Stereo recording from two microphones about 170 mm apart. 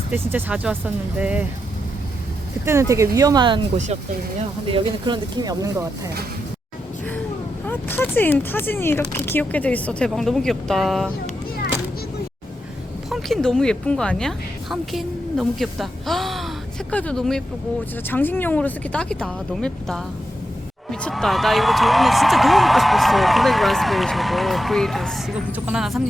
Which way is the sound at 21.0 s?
Centre (ahead or behind).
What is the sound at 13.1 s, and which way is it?
Speech, centre (ahead or behind).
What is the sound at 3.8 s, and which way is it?
Speech, 45° right (ahead or behind).